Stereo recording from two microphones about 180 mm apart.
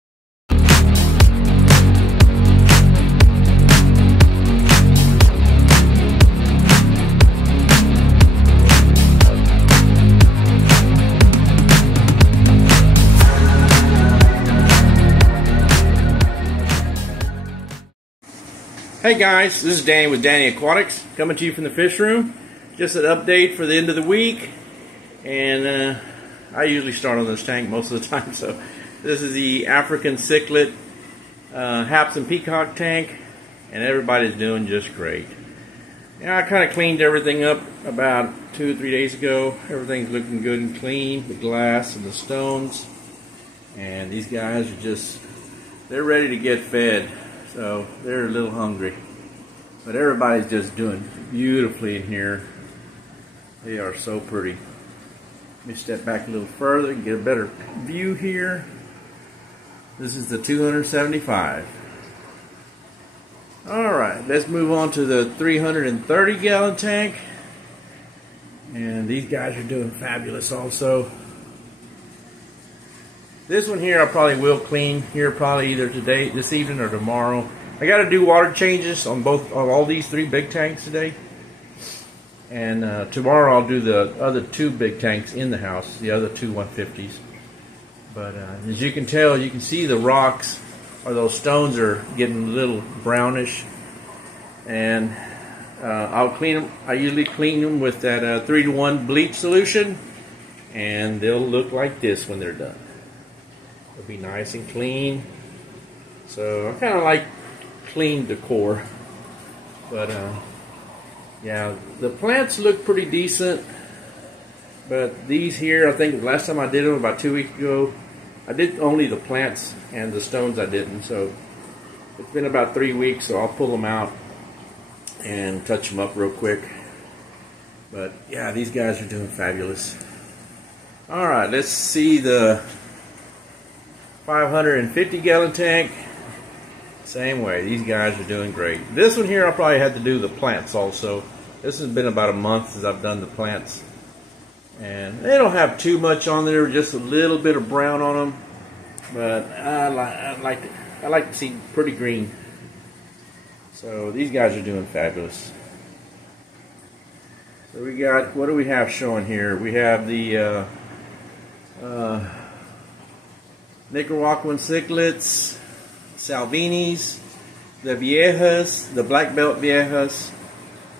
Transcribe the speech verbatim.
Hey guys, this is Danny with Danny Aquatics, coming to you from the fish room. Just an update for the end of the week, and uh, I usually start on this tank most of the time. So this is the African cichlid uh, haps and peacock tank, and everybody's doing just great. And I kind of cleaned everything up about two or three days ago. Everything's looking good and clean, the glass and the stones, and these guys are just, they're ready to get fed. So they're a little hungry, but everybody's just doing beautifully in here. They are so pretty. Let me step back a little further and get a better view here. This is the two hundred seventy-five. Alright, let's move on to the three hundred thirty gallon tank. And these guys are doing fabulous also. This one here I probably will clean here probably either today, this evening, or tomorrow. I got to do water changes on both on all these three big tanks today, and uh, tomorrow I'll do the other two big tanks in the house, the other two one fifties. But uh, as you can tell, you can see the rocks or those stones are getting a little brownish, and uh, I'll clean them. I usually clean them with that uh, three to one bleach solution, and they'll look like this when they're done. It'll be nice and clean. So I kind of like clean decor, but uh, yeah, the plants look pretty decent. But these here, I think last time I did them about two weeks ago, I did only the plants and the stones I didn't. So it's been about three weeks, so I'll pull them out and touch them up real quick. But yeah, these guys are doing fabulous. All right, let's see the five hundred fifty gallon tank. Same way, these guys are doing great. This one here I probably had to do the plants also. This has been about a month since I've done the plants, and they don't have too much on there, just a little bit of brown on them, but I like I like to, I like to see pretty green. So these guys are doing fabulous. So we got, what do we have showing here? We have the uh, uh, Nicaraguan cichlids, Salvinis, the Viejas, the Black Belt Viejas,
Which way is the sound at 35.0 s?
10° left (ahead or behind).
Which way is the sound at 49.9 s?
10° left (ahead or behind).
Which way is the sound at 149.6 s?
10° left (ahead or behind).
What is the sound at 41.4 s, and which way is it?
Speech, 15° left (ahead or behind).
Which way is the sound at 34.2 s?
10° right (ahead or behind).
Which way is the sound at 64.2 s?
5° left (ahead or behind).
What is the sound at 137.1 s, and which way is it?
Speech, 5° right (ahead or behind).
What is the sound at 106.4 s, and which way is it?
Speech, 10° left (ahead or behind).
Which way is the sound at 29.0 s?
10° right (ahead or behind).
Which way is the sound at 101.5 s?
10° left (ahead or behind).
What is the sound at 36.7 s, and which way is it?
Speech, 5° right (ahead or behind).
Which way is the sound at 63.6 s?
5° left (ahead or behind).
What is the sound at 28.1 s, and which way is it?
Speech, 5° left (ahead or behind).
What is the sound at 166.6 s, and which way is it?
Speech, 15° right (ahead or behind).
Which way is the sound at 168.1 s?
10° left (ahead or behind).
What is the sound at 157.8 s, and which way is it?
Speech, 5° left (ahead or behind).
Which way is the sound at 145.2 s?
15° left (ahead or behind).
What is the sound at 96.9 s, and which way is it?
Speech, 60° right (ahead or behind).